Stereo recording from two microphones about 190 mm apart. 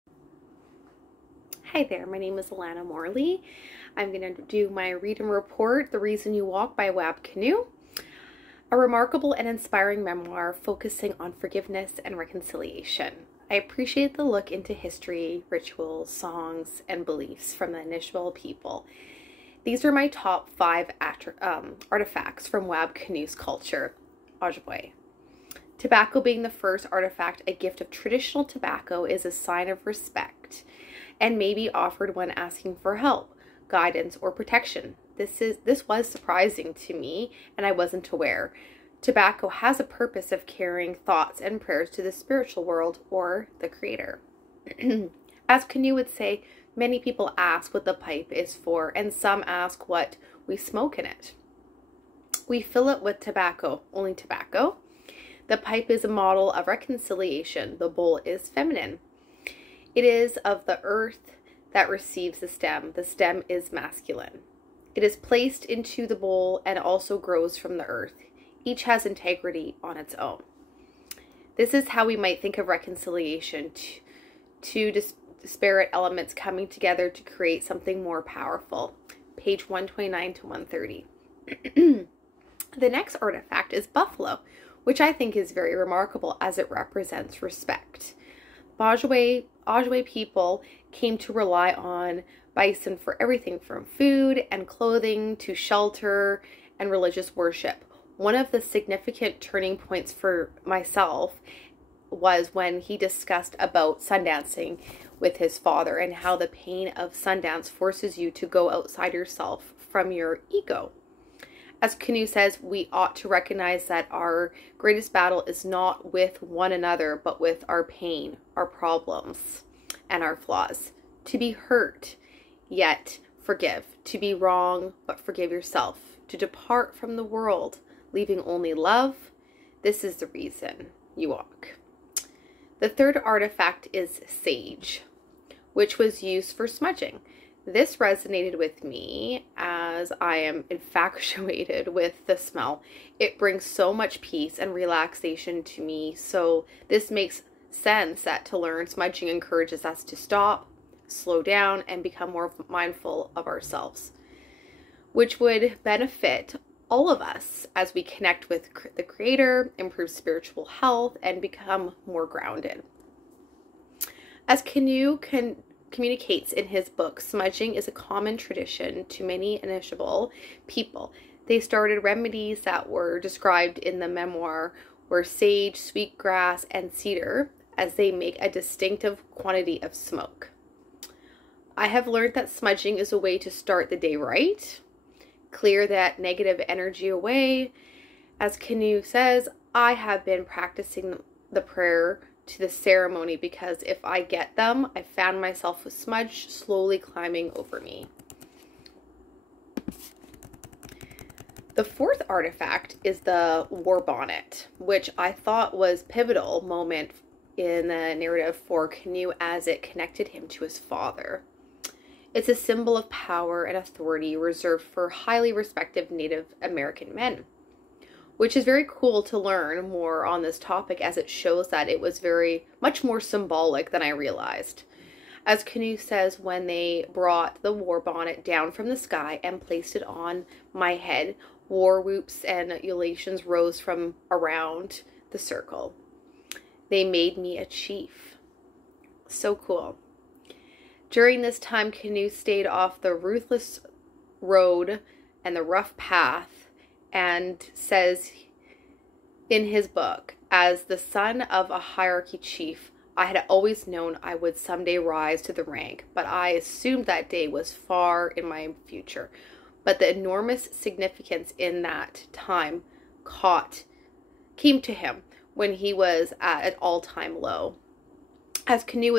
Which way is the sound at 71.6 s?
5° right (ahead or behind).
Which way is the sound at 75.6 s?
5° right (ahead or behind).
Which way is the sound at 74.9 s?
45° left (ahead or behind).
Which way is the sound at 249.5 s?
5° right (ahead or behind).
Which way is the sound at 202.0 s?
5° right (ahead or behind).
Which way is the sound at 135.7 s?
5° right (ahead or behind).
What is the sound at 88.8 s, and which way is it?
Speech, 5° right (ahead or behind).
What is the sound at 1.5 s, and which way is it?
A woman's voice, 5° right (ahead or behind).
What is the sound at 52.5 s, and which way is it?
A woman's voice, 10° right (ahead or behind).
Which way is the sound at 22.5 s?
5° right (ahead or behind).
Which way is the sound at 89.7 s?
5° right (ahead or behind).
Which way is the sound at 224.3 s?
5° right (ahead or behind).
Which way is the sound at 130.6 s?
5° right (ahead or behind).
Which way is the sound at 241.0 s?
5° right (ahead or behind).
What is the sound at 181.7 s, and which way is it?
A woman's voice, 5° right (ahead or behind).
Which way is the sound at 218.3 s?
5° right (ahead or behind).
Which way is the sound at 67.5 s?
5° right (ahead or behind).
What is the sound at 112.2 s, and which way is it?
A woman's voice, 5° right (ahead or behind).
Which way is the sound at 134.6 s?
5° right (ahead or behind).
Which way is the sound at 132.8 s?
5° right (ahead or behind).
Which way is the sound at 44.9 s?
5° right (ahead or behind).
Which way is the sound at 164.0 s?
10° right (ahead or behind).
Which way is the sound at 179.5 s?
5° right (ahead or behind).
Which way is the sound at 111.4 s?
5° right (ahead or behind).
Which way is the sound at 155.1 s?
5° right (ahead or behind).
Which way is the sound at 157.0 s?
5° right (ahead or behind).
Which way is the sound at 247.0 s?
5° right (ahead or behind).